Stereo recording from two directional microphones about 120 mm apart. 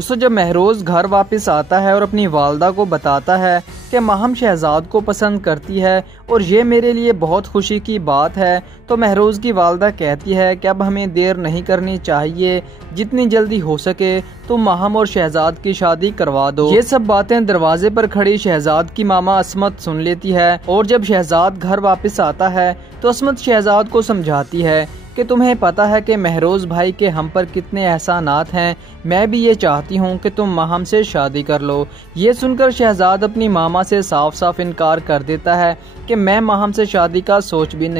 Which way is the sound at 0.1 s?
35° right (ahead or behind).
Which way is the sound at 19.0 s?
35° right (ahead or behind).